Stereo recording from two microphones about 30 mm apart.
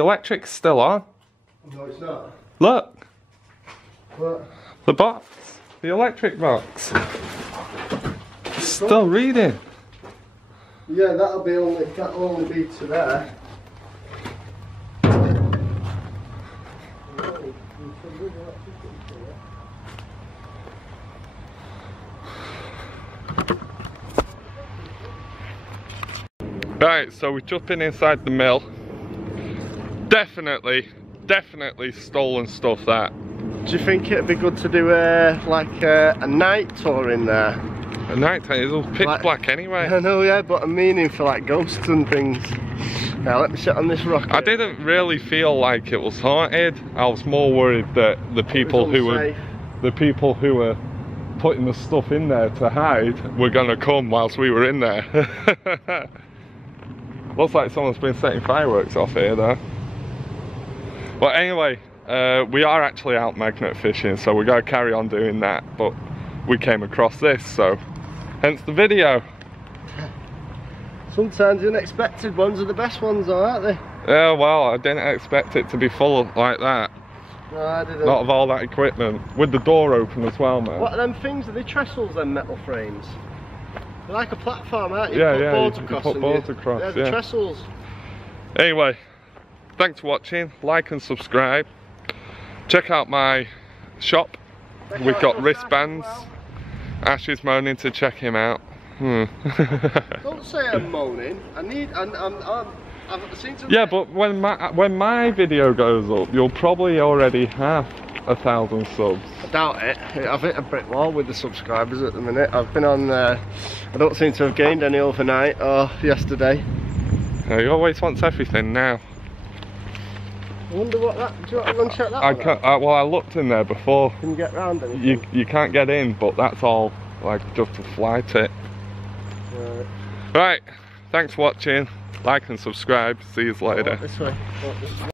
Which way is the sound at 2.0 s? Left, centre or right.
Centre.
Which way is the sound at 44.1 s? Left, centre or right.
Left.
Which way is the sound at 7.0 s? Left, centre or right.
Centre.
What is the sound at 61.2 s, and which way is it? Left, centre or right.
Speech, centre.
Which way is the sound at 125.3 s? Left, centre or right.
Centre.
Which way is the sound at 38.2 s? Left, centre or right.
Left.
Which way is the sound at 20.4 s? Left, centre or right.
Centre.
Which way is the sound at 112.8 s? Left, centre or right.
Right.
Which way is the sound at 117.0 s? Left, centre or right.
Right.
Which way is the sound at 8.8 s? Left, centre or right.
Centre.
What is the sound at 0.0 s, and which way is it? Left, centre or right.
Speech, left.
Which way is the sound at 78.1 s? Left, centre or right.
Centre.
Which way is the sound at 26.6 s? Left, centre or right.
Centre.